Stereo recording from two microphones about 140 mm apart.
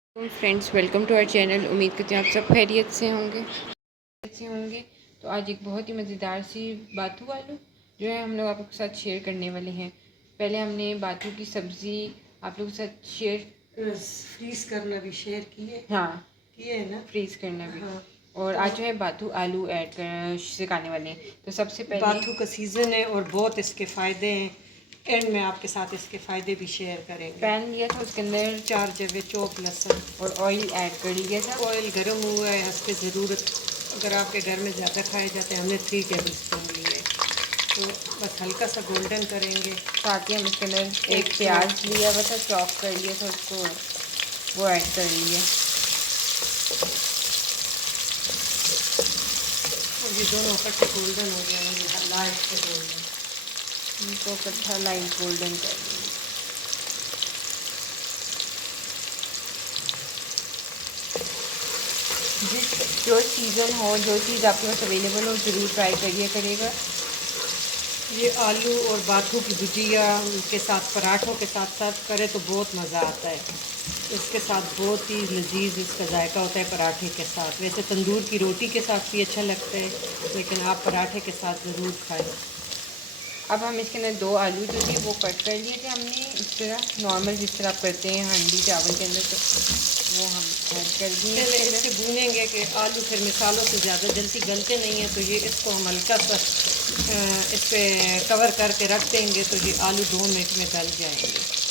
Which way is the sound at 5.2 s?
10° right (ahead or behind).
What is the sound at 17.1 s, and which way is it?
Speech, 10° right (ahead or behind).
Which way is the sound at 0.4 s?
60° right (ahead or behind).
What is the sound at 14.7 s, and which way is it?
A woman's voice, 90° left.